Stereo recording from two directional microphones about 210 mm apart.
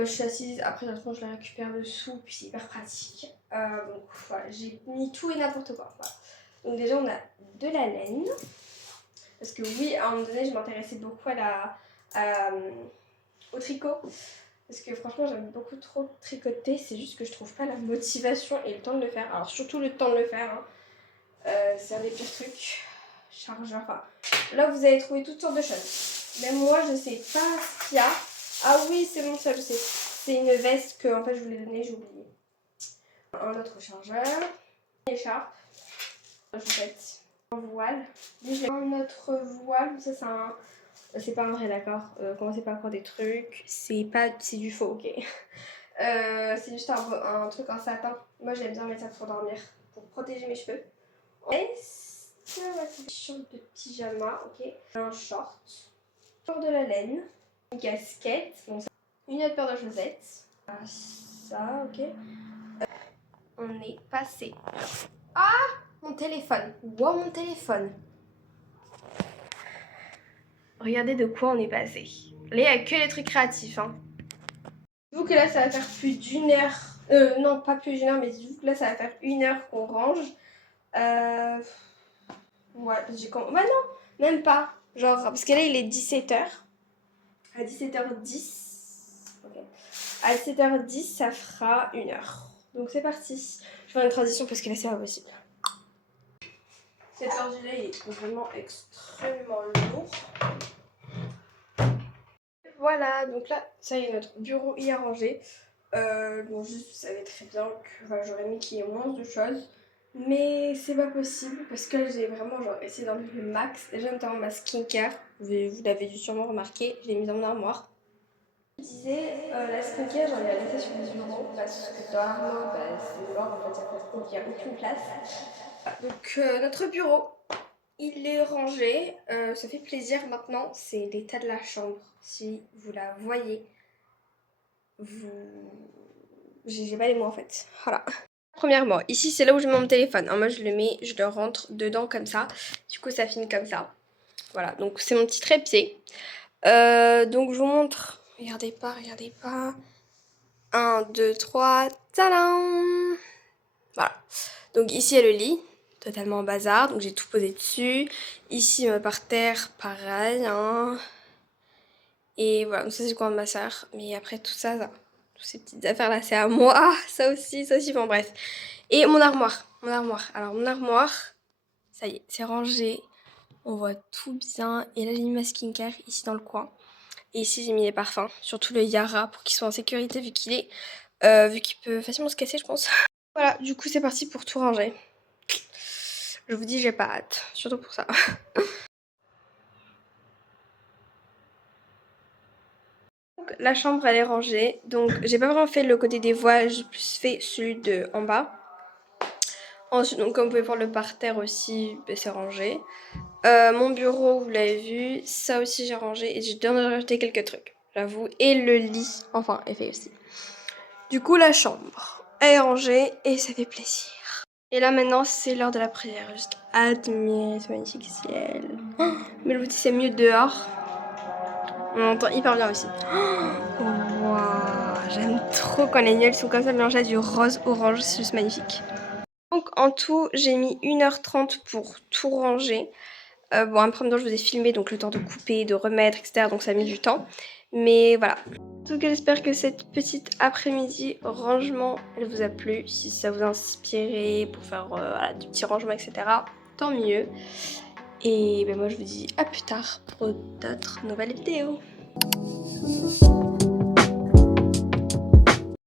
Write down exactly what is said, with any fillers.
Je suis assise, après maintenant je la récupère dessous, puis c'est hyper pratique. Euh, donc voilà, j'ai mis tout et n'importe quoi. Voilà. Donc déjà on a de la laine. Parce que oui, à un moment donné je m'intéressais beaucoup à la, à, au tricot. Parce que franchement j'aime beaucoup trop tricoter, c'est juste que je trouve pas la motivation et le temps de le faire. Alors surtout le temps de le faire, hein. euh, c'est un des pires trucs. Chargeur, enfin là vous allez trouver toutes sortes de choses. Même moi je sais pas ce qu'il y a. Ah oui, c'est bon, ça je sais. C'est une veste que en fait je voulais donner, j'ai oublié. Un autre chargeur. Une écharpe. Je vais un voile. Un autre voile. Ça c'est un. C'est pas un vrai, d'accord. Euh, commencez pas à croire des trucs. C'est pas. C'est du faux, ok. Euh, c'est juste un, un truc en satin. Moi j'aime bien mettre ça pour dormir. Pour protéger mes cheveux. Veste. C'est une short de pyjama, ok. Un short. Short de la laine. Une casquette, bon, ça. Une autre paire de chaussettes. Ah, ça, ok. Euh, on est passé. Ah, mon téléphone. Wow, mon téléphone. Regardez de quoi on est passé. Là, il n'y a que les trucs créatifs. Hein. Dites-vous que là, ça va faire plus d'une heure. Euh, non, pas plus d'une heure, mais dites-vous que là, ça va faire une heure qu'on range. Euh... Ouais, j'ai. Bah non, même pas. Genre, parce que là, il est dix-sept heures. À dix-sept heures dix, okay. À dix-sept heures dix, ça fera une heure. Donc c'est parti. Je fais une transition parce que là c'est pas possible. Cet ordi-là il est vraiment extrêmement lourd. Voilà, donc là, ça y est, notre bureau y est rangé. Euh, bon, juste vous savez très bien que enfin, j'aurais aimé qu'il y ait moins de choses. Mais c'est pas possible parce que j'ai vraiment genre, essayé d'enlever le max. Déjà notamment ma skincare, vous, vous l'avez dû sûrement remarquer, je l'ai mise dans mon armoire. Je disais, euh, la skincare j'en ai laissé sur le bureau parce que dans l'armoire bah, c'est mort en fait, il n'y a aucune place. Donc euh, notre bureau, il est rangé, euh, ça fait plaisir maintenant, c'est l'état de la chambre. Si vous la voyez, vous... j'ai pas les mots en fait, voilà. Premièrement, ici c'est là où je mets mon téléphone. Alors moi je le mets, je le rentre dedans comme ça. Du coup ça finit comme ça. Voilà, donc c'est mon petit trépied. Euh, donc je vous montre. Regardez pas, regardez pas. un, deux, trois, tadam. Voilà. Donc ici il y a le lit, totalement en bazar. Donc j'ai tout posé dessus. Ici euh, par terre, pareil. Hein. Et voilà, donc ça c'est le coin de ma soeur. Mais après tout ça, ça... ces petites affaires là c'est à moi, ça aussi, ça aussi, bon bref. Et mon armoire, mon armoire, alors mon armoire, ça y est, c'est rangé, on voit tout bien. Et là j'ai mis ma skincare ici dans le coin. Et ici j'ai mis les parfums, surtout le Yara pour qu'il soit en sécurité vu qu'il est, euh, vu qu'il peut facilement se casser je pense. Voilà, du coup c'est parti pour tout ranger. Je vous dis j'ai pas hâte, surtout pour ça. La chambre elle est rangée, donc j'ai pas vraiment fait le côté des voiles, j'ai plus fait celui de en bas. Ensuite, donc comme vous pouvez voir le parterre aussi, ben, c'est rangé. Euh, mon bureau, vous l'avez vu, ça aussi j'ai rangé et j'ai déjà rajouté quelques trucs, j'avoue. Et le lit, enfin, est fait aussi. Du coup, la chambre elle est rangée et ça fait plaisir. Et là maintenant, c'est l'heure de la prière. Juste admirer ce magnifique ciel. Oh, mais je vous dis, c'est mieux dehors. On entend hyper bien aussi. Oh, wow, j'aime trop quand les nuages sont comme ça mélangés à du rose orange, c'est juste magnifique. Donc en tout, j'ai mis une heure trente pour tout ranger. Euh, bon, après je vous ai filmé, donc le temps de couper, de remettre, et cetera. Donc ça a mis du temps. Mais voilà. En tout cas, j'espère que cette petite après-midi rangement, elle vous a plu. Si ça vous a inspiré pour faire euh, voilà, du petit rangement, et cetera. Tant mieux. Et ben moi je vous dis à plus tard pour d'autres nouvelles vidéos.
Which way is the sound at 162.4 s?
Centre (ahead or behind).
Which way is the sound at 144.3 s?
5° right (ahead or behind).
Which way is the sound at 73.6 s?
Centre (ahead or behind).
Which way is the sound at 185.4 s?
10° left (ahead or behind).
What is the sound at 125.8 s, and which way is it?
A woman's voice, 50° left (ahead or behind).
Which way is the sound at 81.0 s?
30° left (ahead or behind).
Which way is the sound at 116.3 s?
45° left (ahead or behind).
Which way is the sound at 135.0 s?
50° left (ahead or behind).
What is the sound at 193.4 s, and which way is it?
Speech, 5° left (ahead or behind).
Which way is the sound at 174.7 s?
10° right (ahead or behind).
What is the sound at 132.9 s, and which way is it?
A woman's voice, 50° left (ahead or behind).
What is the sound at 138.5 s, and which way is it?
Speech, centre (ahead or behind).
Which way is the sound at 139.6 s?
Centre (ahead or behind).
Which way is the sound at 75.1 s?
40° left (ahead or behind).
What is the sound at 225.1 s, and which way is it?
Speech, 5° left (ahead or behind).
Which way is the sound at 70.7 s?
5° left (ahead or behind).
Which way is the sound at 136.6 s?
40° left (ahead or behind).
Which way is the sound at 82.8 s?
30° left (ahead or behind).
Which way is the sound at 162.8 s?
Centre (ahead or behind).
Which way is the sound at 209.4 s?
15° left (ahead or behind).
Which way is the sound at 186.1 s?
15° left (ahead or behind).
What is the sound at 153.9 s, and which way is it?
A woman's voice, 5° left (ahead or behind).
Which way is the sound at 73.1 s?
25° right (ahead or behind).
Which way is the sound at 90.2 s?
30° left (ahead or behind).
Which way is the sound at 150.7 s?
5° left (ahead or behind).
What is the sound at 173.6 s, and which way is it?
Speech, 20° left (ahead or behind).